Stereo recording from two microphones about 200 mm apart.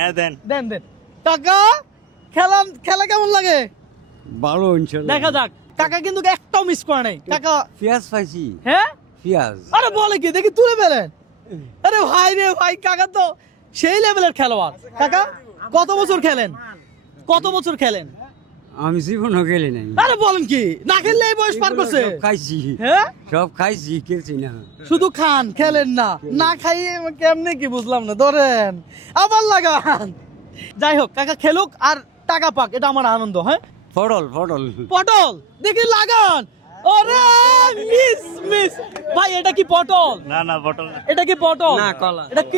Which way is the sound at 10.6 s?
35° right (ahead or behind).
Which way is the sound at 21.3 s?
40° right (ahead or behind).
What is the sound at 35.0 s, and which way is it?
Speech, 45° right (ahead or behind).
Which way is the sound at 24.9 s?
20° right (ahead or behind).